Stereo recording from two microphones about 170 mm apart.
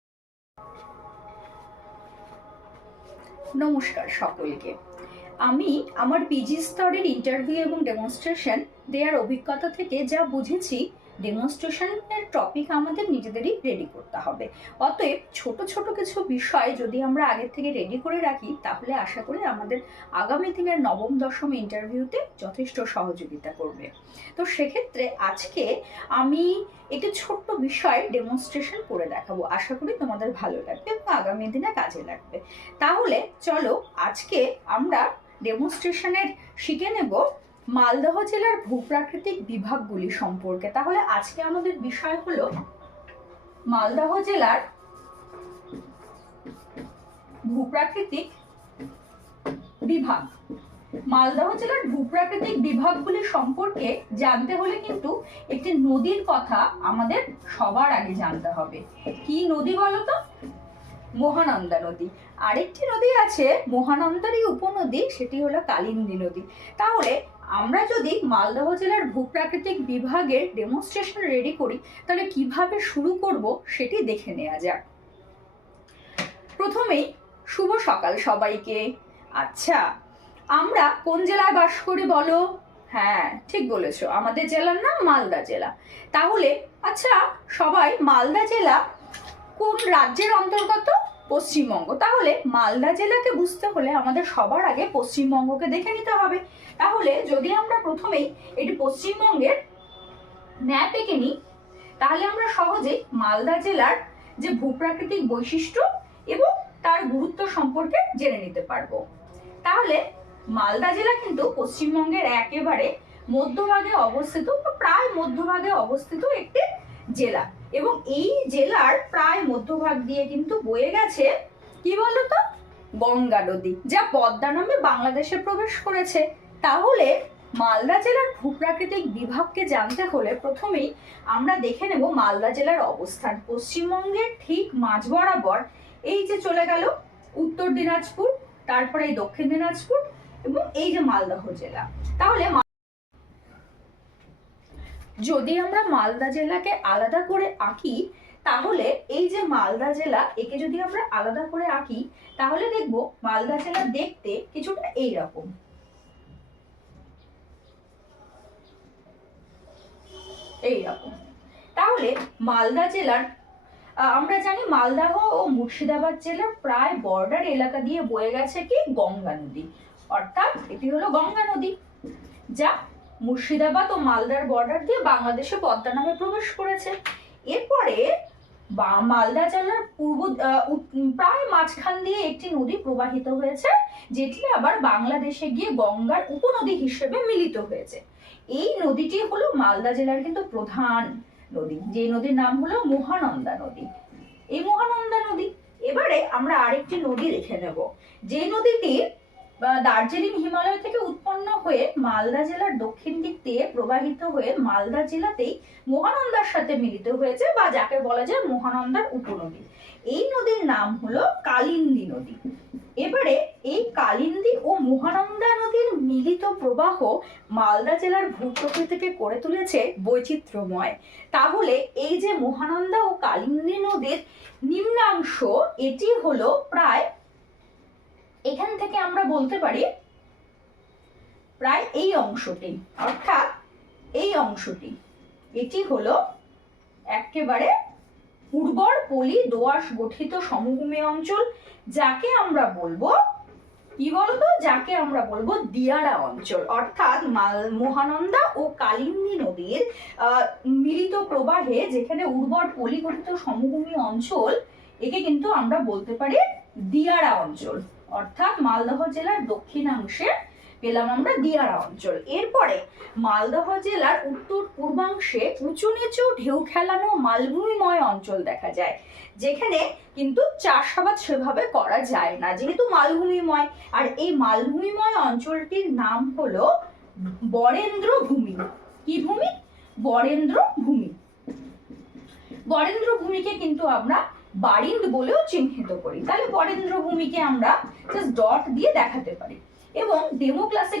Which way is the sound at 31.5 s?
15° right (ahead or behind).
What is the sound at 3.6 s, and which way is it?
A woman's voice, 15° right (ahead or behind).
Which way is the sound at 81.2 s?
15° right (ahead or behind).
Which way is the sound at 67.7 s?
15° right (ahead or behind).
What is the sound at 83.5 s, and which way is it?
A woman's voice, 15° right (ahead or behind).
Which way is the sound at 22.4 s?
15° right (ahead or behind).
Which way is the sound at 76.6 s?
10° right (ahead or behind).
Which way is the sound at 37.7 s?
20° right (ahead or behind).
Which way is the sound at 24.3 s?
15° right (ahead or behind).